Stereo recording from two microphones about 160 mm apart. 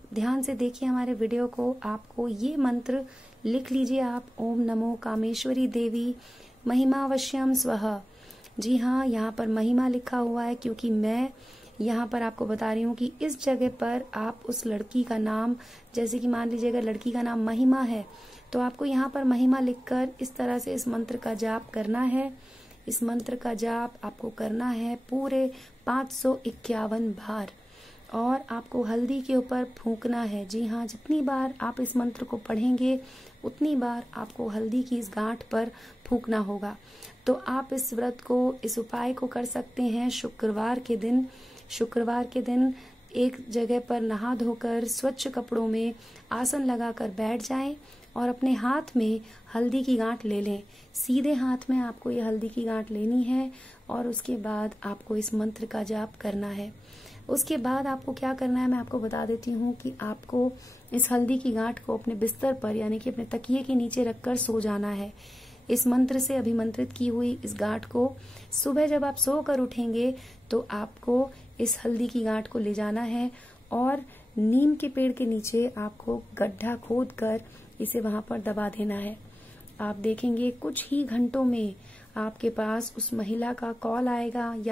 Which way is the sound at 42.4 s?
Centre (ahead or behind).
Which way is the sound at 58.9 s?
20° left (ahead or behind).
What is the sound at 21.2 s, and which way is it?
A woman's voice, centre (ahead or behind).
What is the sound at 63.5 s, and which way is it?
A woman's voice, 5° left (ahead or behind).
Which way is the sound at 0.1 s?
Centre (ahead or behind).